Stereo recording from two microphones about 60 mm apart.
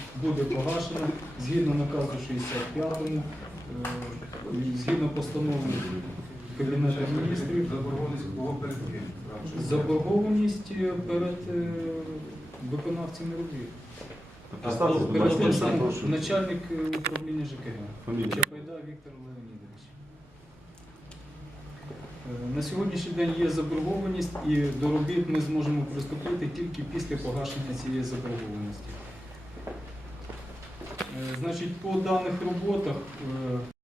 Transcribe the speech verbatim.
Буде погашено згідно наказу шістдесят п'ятому, згідно постанови Кабінету міністрів. Заборгованість кого перед ким? Заборгованість перед виконавцями робіт. Начальник управління ЖКГ. Чапайда Віктор Леонідович. На сьогоднішній день є заборгованість, і до робіт ми зможемо приступити тільки після погашення цієї заборгованості. Значить, по даних роботах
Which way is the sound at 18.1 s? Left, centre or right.
Right.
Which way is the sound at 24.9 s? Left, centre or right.
Centre.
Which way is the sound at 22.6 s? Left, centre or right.
Centre.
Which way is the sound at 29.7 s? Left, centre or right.
Right.